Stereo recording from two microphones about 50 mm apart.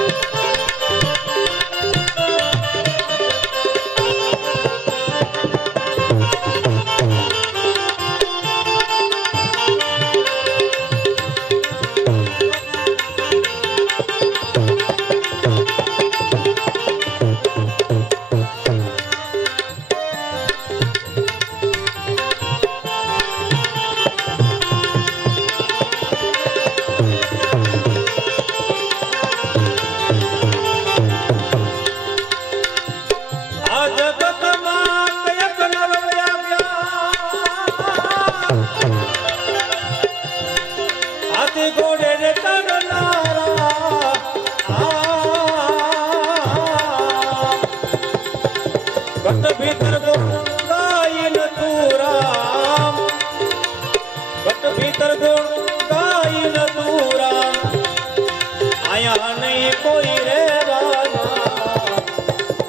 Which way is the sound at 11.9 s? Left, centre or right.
Left.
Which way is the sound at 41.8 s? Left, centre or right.
Left.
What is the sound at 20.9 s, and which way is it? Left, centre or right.
Music, left.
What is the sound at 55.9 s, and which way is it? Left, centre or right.
Music, left.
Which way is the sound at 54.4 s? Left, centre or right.
Left.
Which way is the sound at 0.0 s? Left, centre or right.
Left.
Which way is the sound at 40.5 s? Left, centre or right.
Left.